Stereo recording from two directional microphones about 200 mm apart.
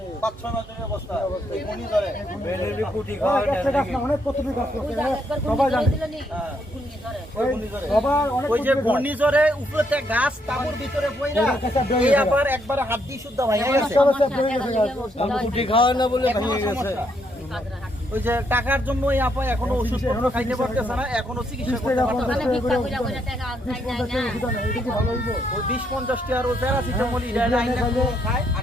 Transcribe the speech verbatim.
পাঁচ ছয় মাস ধরে অবস্থা এই গুনি ধরে বেলেলি পুটি খাওয়া অনেক কতটি গাছ আছে সবাই জানে হ্যাঁ গুনি ধরে সবার অনেক ওই যে গুনি ধরে উপরেতে গাছ তাবুর ভিতরে পয়রা এই আবার একবার হাত দিয়ে শুদ্ধ ভাই গেছে পুটি খাওয়া না বলে ভেঙে গেছে ওই যে টাকার জন্য এই আপা এখনো ওষুধ পত্র খাইতে পারতেছে না এখনো চিকিৎসা করতে পারতেছে না বিশ পঞ্চাশ টাকা আর প্যারাসিটামল ইডাইল আইনা খায়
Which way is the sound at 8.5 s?
10° right (ahead or behind).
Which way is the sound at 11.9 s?
5° right (ahead or behind).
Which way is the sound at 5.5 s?
Centre (ahead or behind).